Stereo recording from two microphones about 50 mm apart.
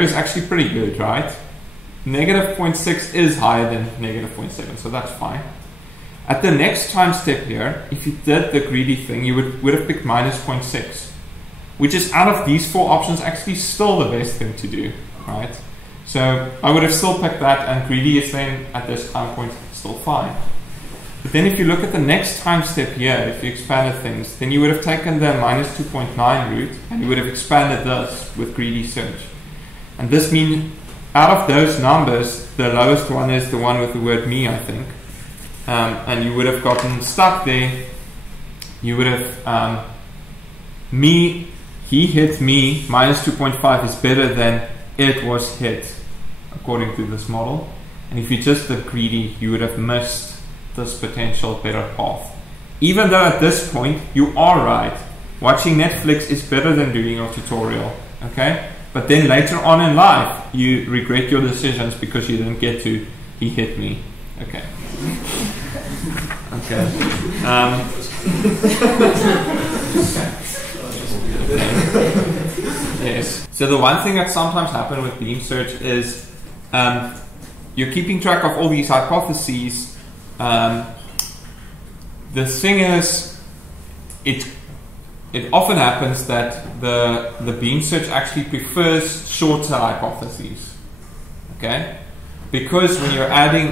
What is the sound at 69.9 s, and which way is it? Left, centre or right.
Speech, centre.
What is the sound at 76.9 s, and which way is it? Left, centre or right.
Speech, centre.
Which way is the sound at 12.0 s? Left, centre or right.
Left.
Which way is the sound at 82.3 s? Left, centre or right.
Left.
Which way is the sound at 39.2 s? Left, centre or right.
Left.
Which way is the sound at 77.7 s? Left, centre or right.
Left.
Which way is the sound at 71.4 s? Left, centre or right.
Centre.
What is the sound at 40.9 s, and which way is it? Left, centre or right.
Speech, left.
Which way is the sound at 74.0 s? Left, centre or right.
Left.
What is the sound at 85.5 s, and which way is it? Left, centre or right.
Speech, left.